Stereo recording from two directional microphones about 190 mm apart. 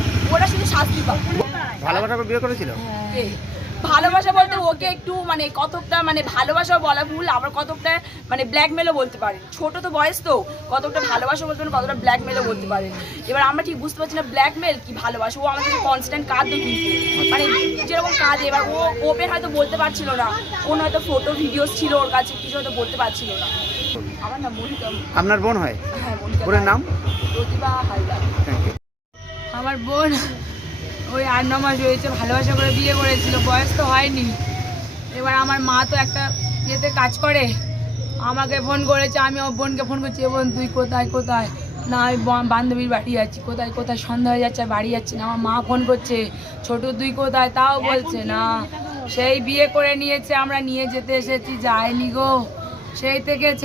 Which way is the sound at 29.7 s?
5° right (ahead or behind).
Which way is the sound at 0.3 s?
5° right (ahead or behind).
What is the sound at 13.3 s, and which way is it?
A man's voice, 5° right (ahead or behind).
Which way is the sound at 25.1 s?
15° right (ahead or behind).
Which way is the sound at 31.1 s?
5° right (ahead or behind).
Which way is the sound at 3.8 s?
5° right (ahead or behind).